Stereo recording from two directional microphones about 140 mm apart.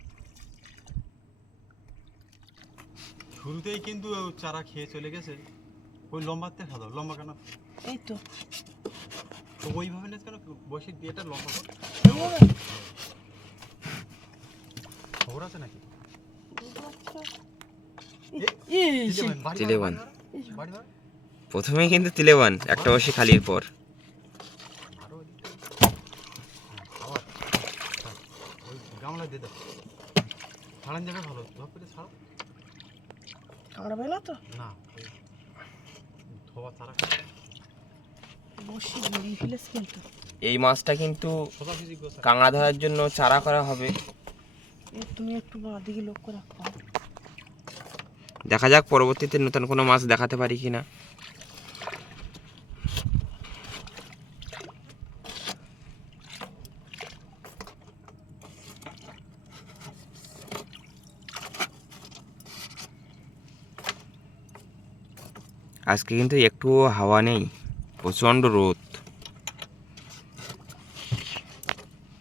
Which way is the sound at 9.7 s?
5° left (ahead or behind).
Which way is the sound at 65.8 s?
10° right (ahead or behind).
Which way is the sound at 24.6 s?
5° right (ahead or behind).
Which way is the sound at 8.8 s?
15° left (ahead or behind).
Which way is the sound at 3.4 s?
5° right (ahead or behind).